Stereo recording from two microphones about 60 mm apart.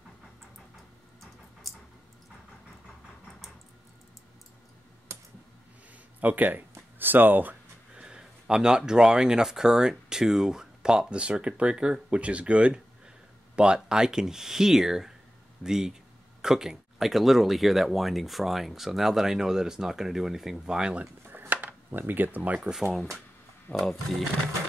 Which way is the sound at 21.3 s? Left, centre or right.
Right.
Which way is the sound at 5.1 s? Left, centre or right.
Right.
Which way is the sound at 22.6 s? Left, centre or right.
Centre.